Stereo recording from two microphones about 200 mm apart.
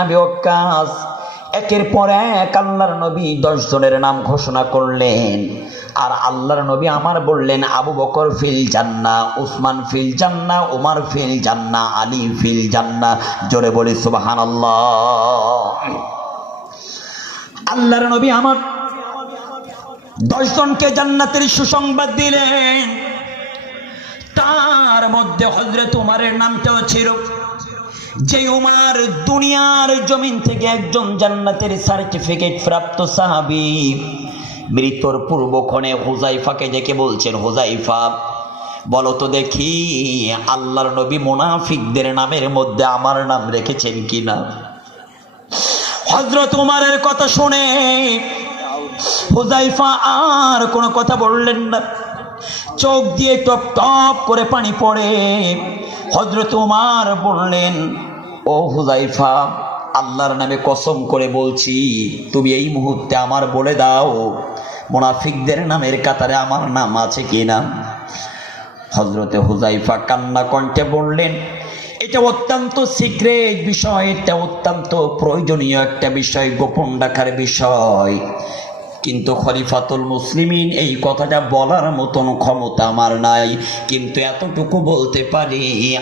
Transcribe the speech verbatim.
আবি ওয়াক্কাস একের পর এক আল্লাহর নবী দশ জনের নাম ঘোষণা করলেন। আর আল্লাহর নবী আমার বললেন, আবু বকর ফিল জান্নাহ, উসমান ফিল জান্নাহ, উমর ফিল জান্নাহ, আলী ফিল জান্নাহ। জোরে বলি সুবহানাল্লাহ। আল্লাহর নবী আমার দশ জনকে জান্নাতের সুসংবাদ দিলেন। তার মধ্যে হযরত উমরের নামটাও ছিল, যে উমর দুনিয়ার জমিন থেকে একজন জান্নাতের সার্টিফিকেট প্রাপ্ত সাহাবী। মৃত্যুর পূর্বক্ষণে হুযায়ফাকে ডেকে বলছেন, হুযায়ফা বলো তো দেখি আল্লাহর নবী মুনাফিকদের নামের মধ্যে আমার নাম রেখেছেন কিনা। হযরত উমরের কথা শুনে হুযায়ফা আর কোনো কথা বললেন না, চোখ দিয়ে টপ টপ করে পানি পড়ে। হযরত উমর বললেন, ও হুযায়ফা আল্লাহর নামে কসম করে বলছি, তুমি এই মুহূর্তে আমার বলে দাও মুনাফিকদের নামের কাতারে আমার নাম আছে কিনা। হযরতে হুযায়ফা কান্না কণ্ঠে বললেন, এটা অত্যন্ত সিক্রেট বিষয়, এটা অত্যন্ত প্রয়োজনীয় একটা বিষয়, গোপন রাখার বিষয়, কিন্তু খলিফাতুল মুসলিমিন এই কথাটা বলার মতন ক্ষমতা আমার নাই, কিন্তু এতটুকু বলতে পারি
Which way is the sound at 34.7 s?
30° right (ahead or behind).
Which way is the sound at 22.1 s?
50° right (ahead or behind).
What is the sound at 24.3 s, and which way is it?
Music, 65° right (ahead or behind).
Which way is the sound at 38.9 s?
30° right (ahead or behind).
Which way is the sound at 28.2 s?
50° right (ahead or behind).